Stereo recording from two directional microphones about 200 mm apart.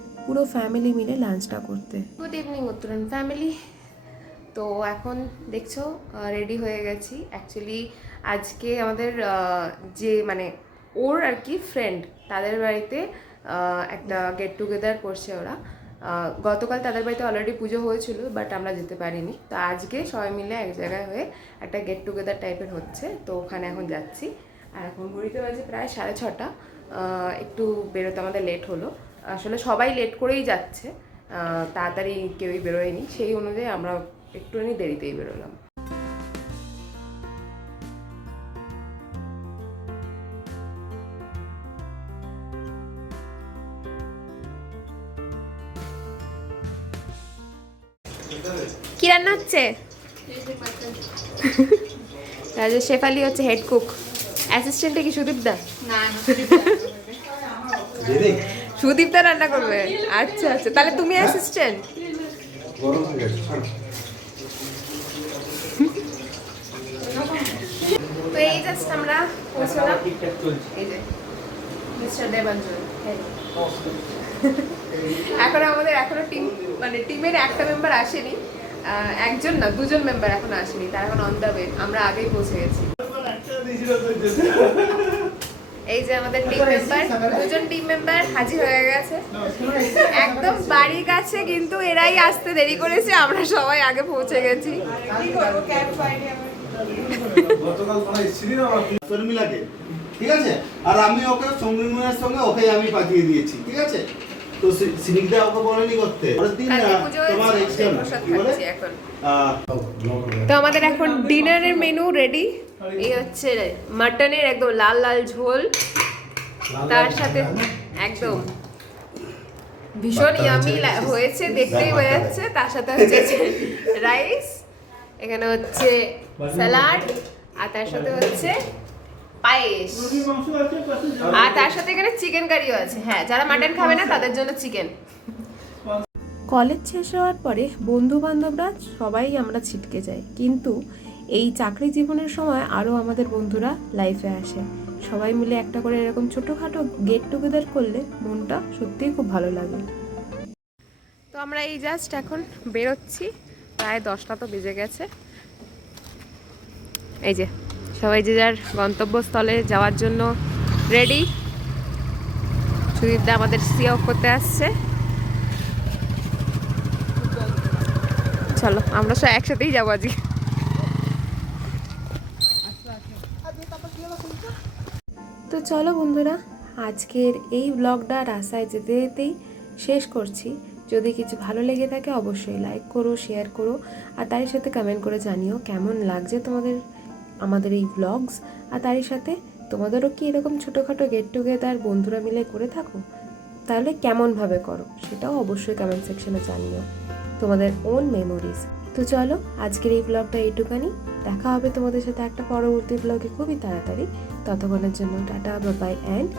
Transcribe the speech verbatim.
পুরো ফ্যামিলি মিলে লাঞ্চটা করতে। গুড ইভিনিং উত্তরণ ফ্যামিলি। তো এখন দেখছো রেডি হয়ে গেছি। অ্যাকচুয়ালি আজকে আমাদের যে মানে ওর আর কি ফ্রেন্ড, তাদের বাড়িতে একটা গেট টুগেদার করছে ওরা। গতকাল তাদের বাড়িতে অলরেডি পুজো হয়েছিল, বাট আমরা যেতে পারিনি। তো আজকে সবাই মিলে এক জায়গায় হয়ে একটা গেট টুগেদার টাইপের হচ্ছে, তো ওখানে এখন যাচ্ছি। আর এখন ঘুরিতে বাজে প্রায় সাড়ে ছটা। একটু বেরোতে আমাদের লেট হলো, আসলে সবাই লেট করেই যাচ্ছে, তাড়াতাড়ি কেউই বেরোয়নি, সেই অনুযায়ী আমরা একটুখানি দেরিতেই বেরোলাম। কি রান্না হচ্ছে? রাজেশ শেফালি হচ্ছে হেড কুক, অ্যাসিস্ট্যান্টে কি সুদীপ দা? না সুদীপ দা রান্না করবে। আচ্ছা আচ্ছা, তাহলে তুমি অ্যাসিস্ট্যান্ট। তো এই জাস্ট আমরা পৌঁছলাম। এই যে মিস্টার দেবাঞ্জন, এখন আমাদের এখনো টিম মানে টিমের একটা মেম্বার আসেনি, একজন না দুজন মেম্বার এখনো আসেনি, তার এখন অন দ্য ওয়ে। আমরা আগেই পৌঁছে গেছি। এই যে আমাদের টিম মেম্বার, দুজন টিম মেম্বার হাজির হয়ে গেছে একদম বাড়ির কাছে, কিন্তু এরাই আসতে দেরি করেছে, আমরা সবাই আগে পৌঁছে গেছি। ঠিক আছে, আর আমি ওকে সঙ্গীর সঙ্গে ওকে আমি পাঠিয়ে দিয়েছি। ঠিক আছে, তো সিনিকদা ওকে বলেনি করতে। তোমার এক্সাম কি বলে এখন। তো আমাদের এখন ডিনারের মেনু রেডি। এই হচ্ছে মাটনের একদম লাল লাল ঝোল, তার সাথে একদম ভীষণ ইয়ামি হয়েছে, দেখতেই বোঝা যাচ্ছে। তার সাথে হচ্ছে রাইস, এখানে হচ্ছে স্যালাড, আর তার সাথে হচ্ছে পায়েস, আর তার সাথে এখানে চিকেন কারিও আছে। হ্যাঁ, যারা মাটন খাবে না তাদের জন্য চিকেন। কলেজ শেষ হওয়ার পরে বন্ধু বান্ধবরা সবাই আমরা ছিটকে যাই, কিন্তু এই চাকরি জীবনের সময় আরও আমাদের বন্ধুরা লাইফে আসে। সবাই মিলে একটা করে এরকম ছোটোখাটো গেট টুগেদার করলে মনটা সত্যিই খুব ভালো লাগে। তো আমরা এই জাস্ট এখন বেরোচ্ছি, প্রায় দশটা তো বেজে গেছে। এই যে সবাই যে যার গন্তব্যস্থলে যাওয়ার জন্য রেডি। সুদীপদা আমাদের সি অফ করতে আসছে। চলো আমরা সব একসাথেই যাবো আজকে। তো চলো বন্ধুরা, আজকের এই ব্লগটা রাস্তায় যেতে যেতেই শেষ করছি। যদি কিছু ভালো লেগে থাকে অবশ্যই লাইক করো, শেয়ার করো, আর তার সাথে কমেন্ট করে জানিও কেমন লাগছে তোমাদের আমাদের এই ব্লগস। আর তারই সাথে তোমাদেরও কি এরকম ছোটোখাটো গেট টুগেদার বন্ধুরা মিলে করে থাকো, তাহলে কেমনভাবে করো সেটাও অবশ্যই কমেন্ট সেকশনে জানিও, তোমাদের ওন মেমোরিজ। তো চলো আজকের এই ব্লগটা এইটুখানি। দেখা হবে তোমাদের সাথে একটা পরবর্তী ব্লগে খুবই তাড়াতাড়ি। ততক্ষণের জন্য টাটা, বাই বাই অ্যান্ড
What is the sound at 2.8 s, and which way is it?
Speech, centre (ahead or behind).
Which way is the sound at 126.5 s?
20° left (ahead or behind).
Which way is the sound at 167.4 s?
Centre (ahead or behind).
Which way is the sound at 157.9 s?
10° left (ahead or behind).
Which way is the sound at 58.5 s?
5° right (ahead or behind).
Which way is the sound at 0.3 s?
15° right (ahead or behind).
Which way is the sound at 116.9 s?
5° left (ahead or behind).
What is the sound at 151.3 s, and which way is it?
Speech, centre (ahead or behind).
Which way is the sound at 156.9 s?
10° left (ahead or behind).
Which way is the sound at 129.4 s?
Centre (ahead or behind).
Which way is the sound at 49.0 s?
Centre (ahead or behind).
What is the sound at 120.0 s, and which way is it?
A woman's voice, centre (ahead or behind).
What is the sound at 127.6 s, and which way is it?
A woman's voice, 5° left (ahead or behind).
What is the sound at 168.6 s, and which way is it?
Speech, 10° left (ahead or behind).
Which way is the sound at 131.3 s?
Centre (ahead or behind).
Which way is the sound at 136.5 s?
15° right (ahead or behind).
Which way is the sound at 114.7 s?
Centre (ahead or behind).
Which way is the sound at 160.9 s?
Centre (ahead or behind).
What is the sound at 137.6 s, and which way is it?
A woman's voice, 10° right (ahead or behind).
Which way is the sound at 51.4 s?
5° left (ahead or behind).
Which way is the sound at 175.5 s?
15° right (ahead or behind).